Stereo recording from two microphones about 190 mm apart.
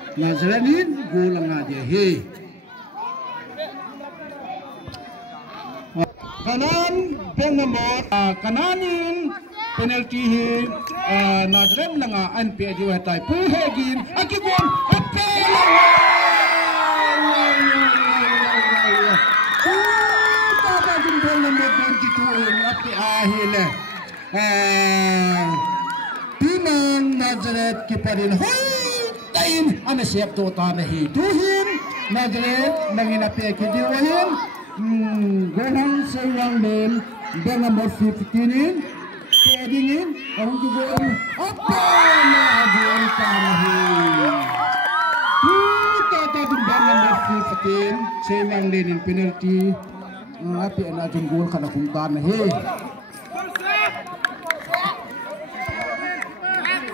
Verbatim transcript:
Nazranin gulang dia he. Kanan beng nomor kananin penalti he Nazran langa an pe di watai pu hegin akibon apel. Tata beng nomor twenty-two api ahile. Pinang Nazret kiparin hoy tain ana siap to ta nahi tuhin Nazret nangina pe ki diwahin gohan sayang bel beng nomor fifteen in pedingin ang gugol apa na diyan ta nahi tata beng nomor fifteen sayang lenin penalty api ana junggol kana kung ta nahi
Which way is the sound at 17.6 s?
65° right (ahead or behind).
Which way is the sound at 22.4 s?
35° right (ahead or behind).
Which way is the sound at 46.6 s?
70° right (ahead or behind).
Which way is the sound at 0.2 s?
65° right (ahead or behind).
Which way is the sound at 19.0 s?
65° right (ahead or behind).